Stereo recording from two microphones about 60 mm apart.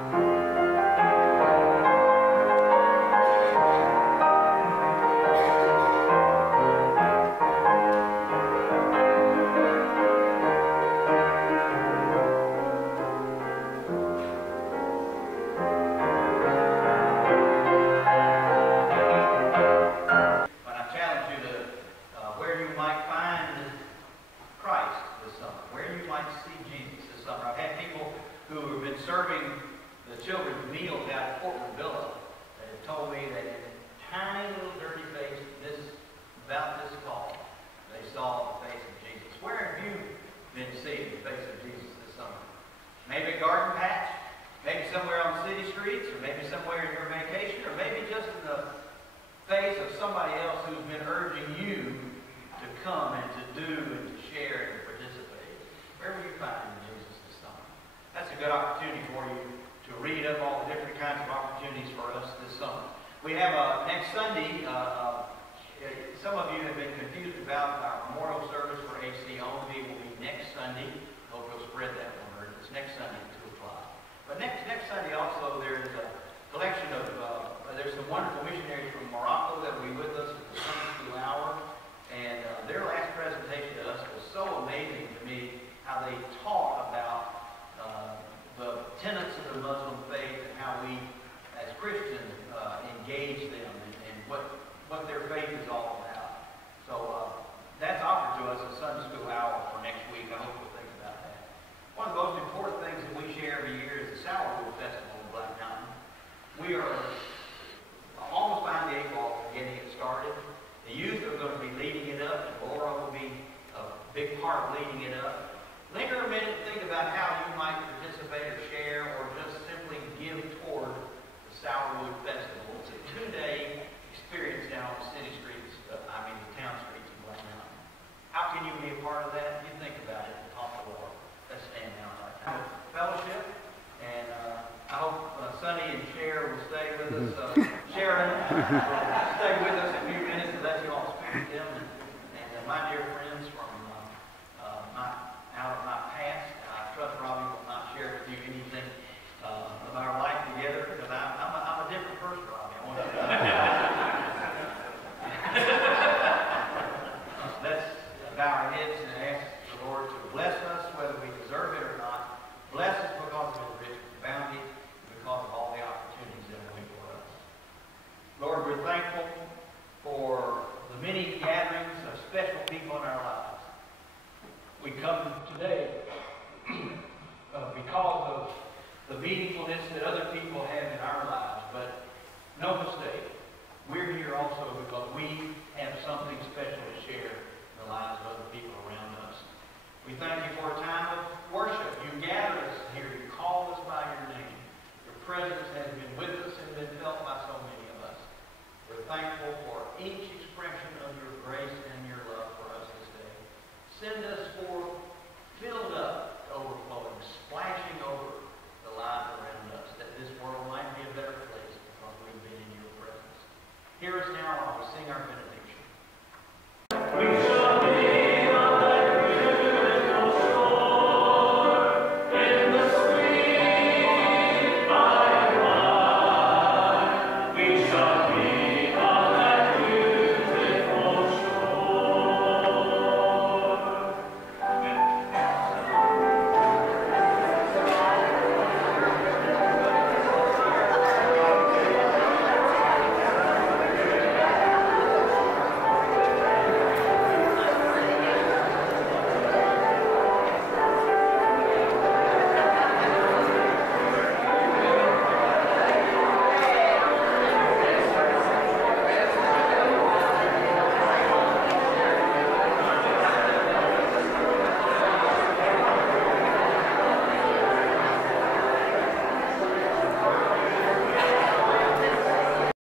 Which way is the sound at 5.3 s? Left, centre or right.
Left.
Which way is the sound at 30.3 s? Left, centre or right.
Centre.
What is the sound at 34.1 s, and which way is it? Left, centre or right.
Speech, centre.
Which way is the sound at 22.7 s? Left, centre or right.
Centre.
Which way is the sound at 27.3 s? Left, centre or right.
Centre.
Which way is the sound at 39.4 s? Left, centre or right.
Right.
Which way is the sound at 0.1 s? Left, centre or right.
Centre.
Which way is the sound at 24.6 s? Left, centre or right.
Centre.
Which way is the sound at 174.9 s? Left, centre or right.
Right.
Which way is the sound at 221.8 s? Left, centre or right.
Centre.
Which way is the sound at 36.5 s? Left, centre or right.
Centre.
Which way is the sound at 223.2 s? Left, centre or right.
Centre.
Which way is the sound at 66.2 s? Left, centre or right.
Centre.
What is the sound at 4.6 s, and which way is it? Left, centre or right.
Music, centre.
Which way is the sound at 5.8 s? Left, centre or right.
Centre.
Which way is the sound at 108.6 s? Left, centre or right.
Centre.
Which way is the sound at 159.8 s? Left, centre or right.
Centre.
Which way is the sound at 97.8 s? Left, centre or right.
Centre.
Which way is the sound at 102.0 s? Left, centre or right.
Centre.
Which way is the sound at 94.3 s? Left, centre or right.
Centre.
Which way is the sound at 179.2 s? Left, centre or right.
Right.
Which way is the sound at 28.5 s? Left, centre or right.
Centre.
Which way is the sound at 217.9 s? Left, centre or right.
Centre.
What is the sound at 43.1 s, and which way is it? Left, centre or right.
A man's voice, centre.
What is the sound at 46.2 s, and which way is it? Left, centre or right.
A man's voice, centre.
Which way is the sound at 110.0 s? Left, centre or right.
Centre.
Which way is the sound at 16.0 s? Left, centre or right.
Centre.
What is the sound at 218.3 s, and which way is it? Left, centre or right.
Choir, centre.